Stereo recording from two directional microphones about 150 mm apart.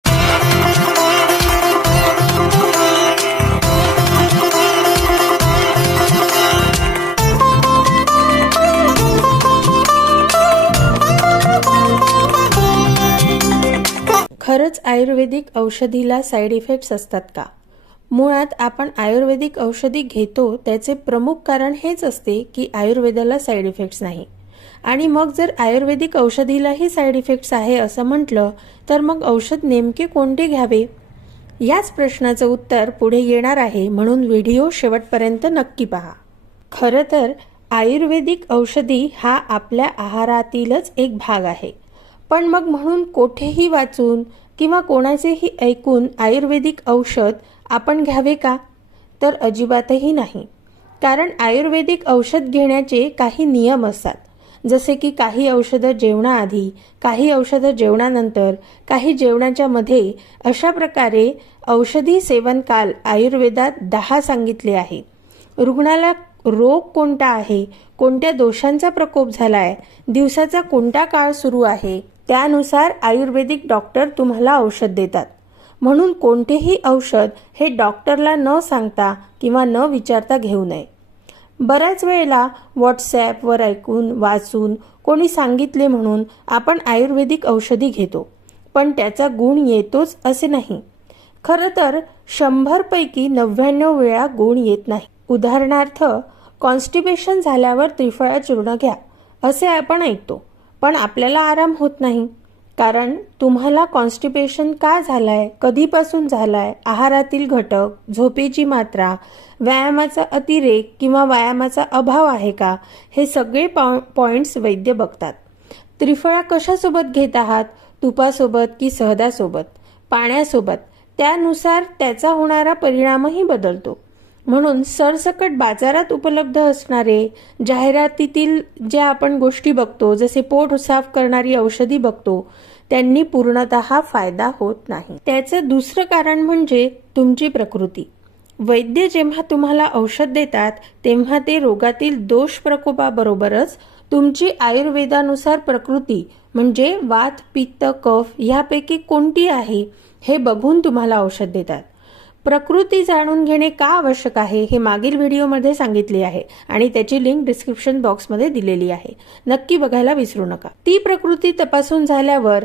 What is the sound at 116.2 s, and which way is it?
A woman's voice, 30° right (ahead or behind).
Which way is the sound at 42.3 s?
20° right (ahead or behind).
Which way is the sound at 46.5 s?
30° right (ahead or behind).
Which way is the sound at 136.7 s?
35° right (ahead or behind).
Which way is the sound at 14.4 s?
40° right (ahead or behind).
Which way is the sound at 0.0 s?
Centre (ahead or behind).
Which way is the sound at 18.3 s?
35° right (ahead or behind).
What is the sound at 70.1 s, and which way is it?
A woman's voice, 40° right (ahead or behind).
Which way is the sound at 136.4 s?
20° right (ahead or behind).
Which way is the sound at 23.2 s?
30° right (ahead or behind).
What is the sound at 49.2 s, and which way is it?
A woman's voice, 20° right (ahead or behind).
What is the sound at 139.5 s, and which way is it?
A woman's voice, 35° right (ahead or behind).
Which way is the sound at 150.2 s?
25° right (ahead or behind).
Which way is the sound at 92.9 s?
25° right (ahead or behind).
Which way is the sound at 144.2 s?
25° right (ahead or behind).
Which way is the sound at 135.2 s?
35° right (ahead or behind).